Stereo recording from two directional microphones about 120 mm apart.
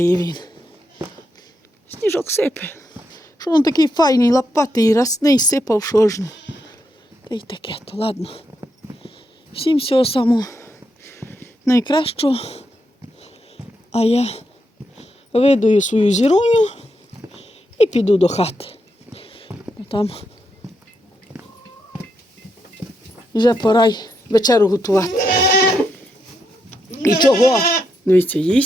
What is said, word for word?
І він. Сніжок сипе. Що він такий файний, лопатий, рясний, сипав, що ж. Та й таке, то ладно. Всім всього самого найкращого. А я видаю свою зіроню і піду до хати. Там вже пора вечерю готувати. І чого? Дивіться, їсть.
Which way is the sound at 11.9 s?
50° left (ahead or behind).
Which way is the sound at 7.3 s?
45° left (ahead or behind).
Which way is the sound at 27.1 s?
35° left (ahead or behind).